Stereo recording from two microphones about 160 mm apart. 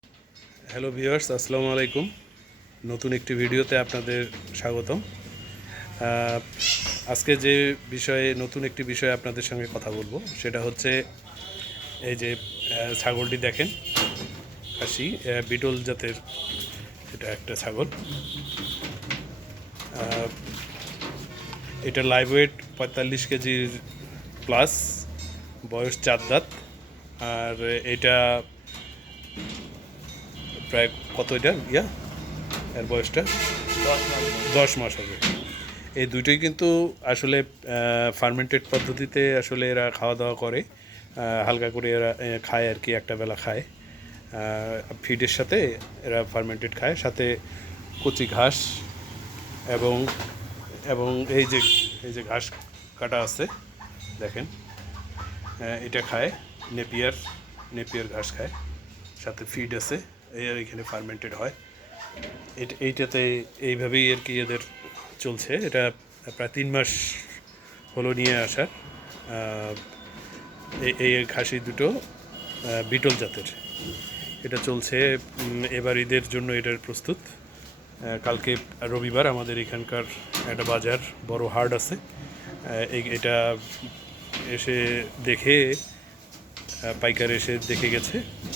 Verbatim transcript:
Hello viewers, আসসালামু আলাইকুম। নতুন একটি ভিডিওতে আপনাদের স্বাগতম। আজকে যে বিষয়ে নতুন একটি বিষয়ে আপনাদের সঙ্গে কথা বলবো সেটা হচ্ছে এই যে ছাগলটি দেখেন, খাসি বিটল জাতের এটা একটা ছাগল। এটা লাইভ ওয়েট পঁয়তাল্লিশ কেজির প্লাস, বয়স চার দাঁত। আর এটা প্রায় কত এটা ইয়া এর বয়সটা দশ মাস হবে। এই দুটোই কিন্তু আসলে ফার্মেন্টেড পদ্ধতিতে আসলে এরা খাওয়া দাওয়া করে, হালকা করে এরা খায় আর কি, একটা বেলা খায় ফিডের সাথে, এরা ফার্মেন্টেড খায়, সাথে কচি ঘাস এবং এবং এই যে এই যে ঘাস কাটা আছে দেখেন, এটা খায়, নেপিয়ার নেপিয়ার ঘাস খায়, সাথে ফিড আছে, এইখানে ফার্মেন্টেড হয়। এটা এইটাতে এইভাবেই আর কি এদের চলছে। এটা প্রায় তিন মাস হলো নিয়ে আসার। এই খাসি দুটো বিটল জাতের, এটা চলছে এবার ঈদের জন্য এটার প্রস্তুত। কালকে রবিবার, আমাদের এখানকার একটা বাজার বড় হাট আছে, এটা এসে দেখে পাইকার এসে দেখে গেছে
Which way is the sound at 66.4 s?
10° left (ahead or behind).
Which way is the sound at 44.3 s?
15° left (ahead or behind).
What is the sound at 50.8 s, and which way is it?
Speech, 40° left (ahead or behind).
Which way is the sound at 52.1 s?
5° left (ahead or behind).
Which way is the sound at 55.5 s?
5° left (ahead or behind).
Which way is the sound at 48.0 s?
5° left (ahead or behind).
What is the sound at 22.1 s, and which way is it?
Speech, 5° left (ahead or behind).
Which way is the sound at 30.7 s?
10° left (ahead or behind).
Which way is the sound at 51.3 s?
15° left (ahead or behind).